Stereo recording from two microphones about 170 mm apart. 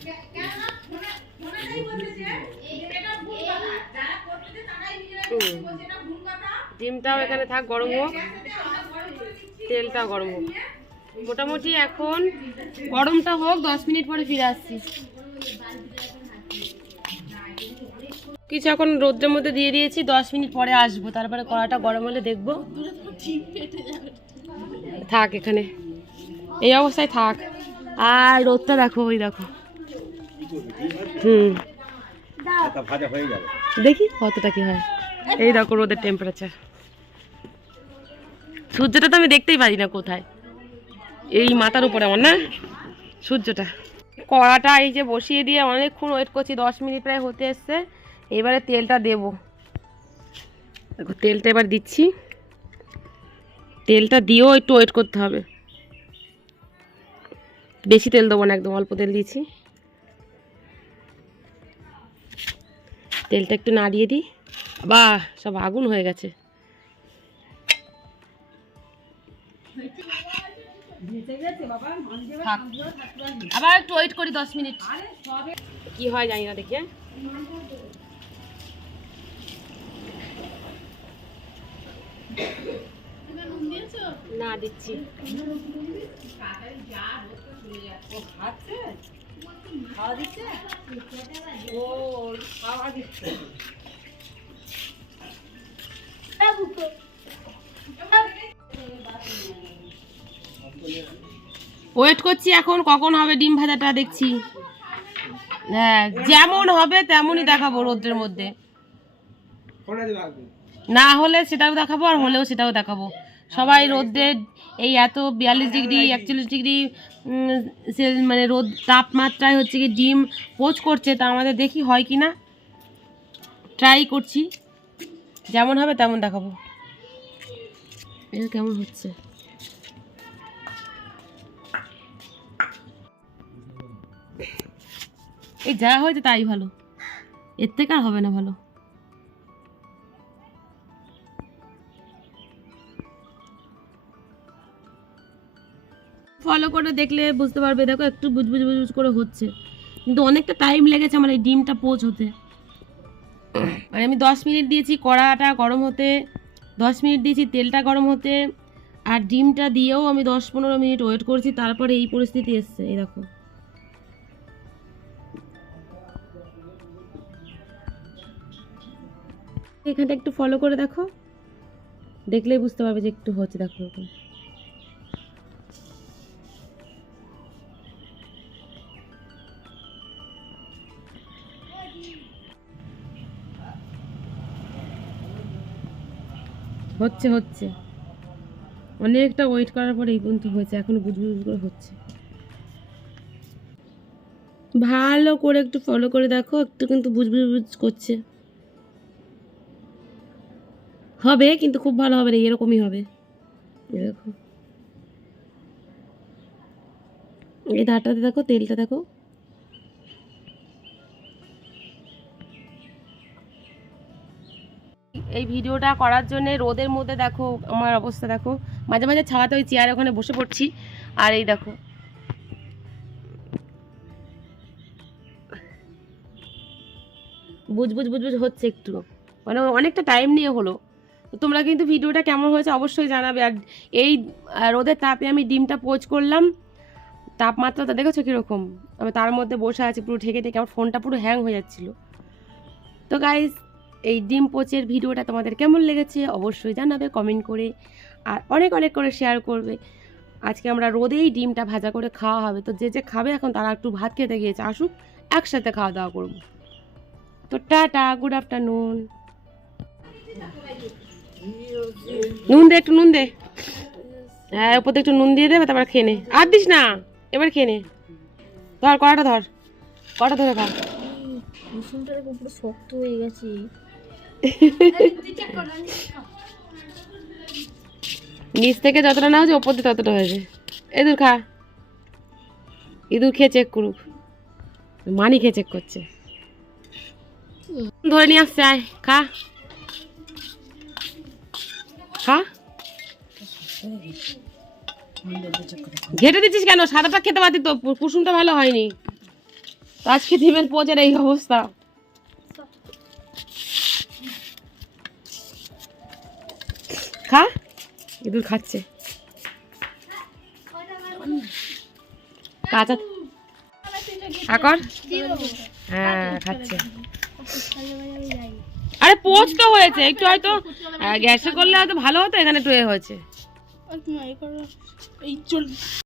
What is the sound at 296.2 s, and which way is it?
Speech, 5° left (ahead or behind).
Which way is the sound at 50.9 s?
20° right (ahead or behind).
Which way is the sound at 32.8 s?
65° right (ahead or behind).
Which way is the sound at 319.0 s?
5° right (ahead or behind).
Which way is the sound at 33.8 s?
40° right (ahead or behind).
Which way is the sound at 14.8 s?
90° right.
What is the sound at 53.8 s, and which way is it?
Speech, 30° right (ahead or behind).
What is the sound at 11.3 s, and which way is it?
A woman's voice, 10° left (ahead or behind).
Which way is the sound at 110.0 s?
65° right (ahead or behind).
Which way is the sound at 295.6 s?
20° right (ahead or behind).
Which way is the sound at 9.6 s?
10° left (ahead or behind).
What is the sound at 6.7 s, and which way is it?
A woman's voice, 15° left (ahead or behind).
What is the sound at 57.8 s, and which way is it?
Speech, 30° right (ahead or behind).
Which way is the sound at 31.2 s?
30° right (ahead or behind).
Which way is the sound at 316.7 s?
75° right (ahead or behind).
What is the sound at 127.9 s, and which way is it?
Music, 60° right (ahead or behind).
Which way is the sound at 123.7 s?
5° right (ahead or behind).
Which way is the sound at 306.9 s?
15° right (ahead or behind).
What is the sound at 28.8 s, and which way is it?
Speech, 5° right (ahead or behind).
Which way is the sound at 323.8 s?
50° right (ahead or behind).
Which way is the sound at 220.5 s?
Centre (ahead or behind).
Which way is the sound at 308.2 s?
10° right (ahead or behind).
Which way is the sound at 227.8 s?
5° right (ahead or behind).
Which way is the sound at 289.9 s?
10° right (ahead or behind).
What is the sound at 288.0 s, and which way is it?
A woman's voice, 10° right (ahead or behind).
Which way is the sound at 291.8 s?
5° right (ahead or behind).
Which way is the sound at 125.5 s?
5° right (ahead or behind).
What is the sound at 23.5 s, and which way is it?
Speech, 45° right (ahead or behind).